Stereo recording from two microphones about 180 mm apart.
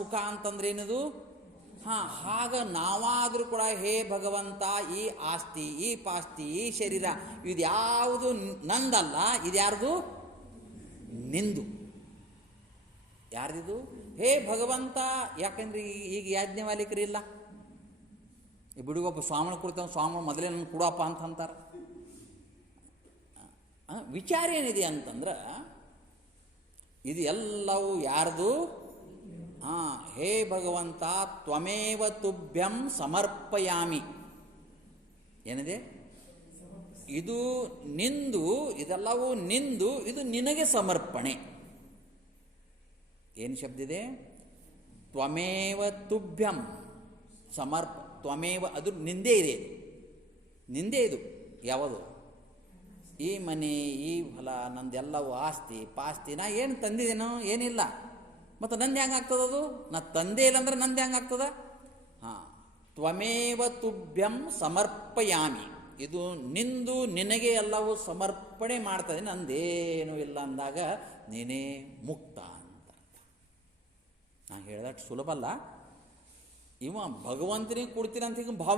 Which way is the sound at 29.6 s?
35° right (ahead or behind).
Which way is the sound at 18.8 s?
30° right (ahead or behind).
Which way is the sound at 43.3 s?
30° right (ahead or behind).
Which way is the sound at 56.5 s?
35° right (ahead or behind).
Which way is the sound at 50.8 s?
35° right (ahead or behind).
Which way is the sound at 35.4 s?
30° right (ahead or behind).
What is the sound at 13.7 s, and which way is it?
A man's voice, 30° right (ahead or behind).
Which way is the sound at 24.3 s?
30° right (ahead or behind).